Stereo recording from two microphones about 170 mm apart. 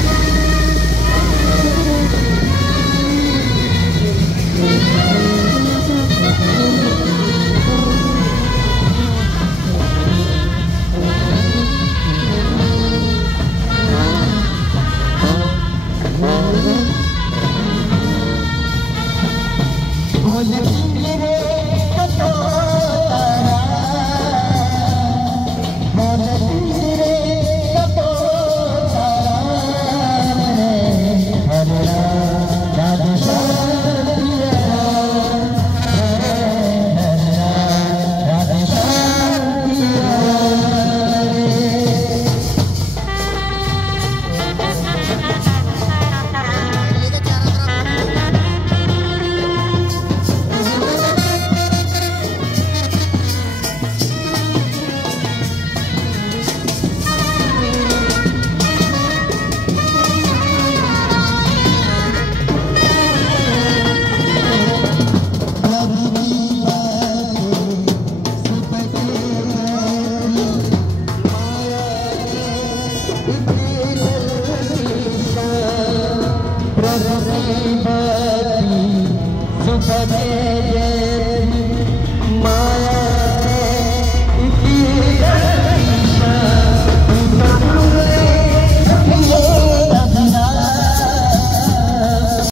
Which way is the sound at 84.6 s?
5° left (ahead or behind).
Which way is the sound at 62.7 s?
45° left (ahead or behind).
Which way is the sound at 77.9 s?
5° left (ahead or behind).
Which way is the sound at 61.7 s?
70° left (ahead or behind).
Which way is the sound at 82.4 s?
5° left (ahead or behind).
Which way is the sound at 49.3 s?
10° right (ahead or behind).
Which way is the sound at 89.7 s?
Centre (ahead or behind).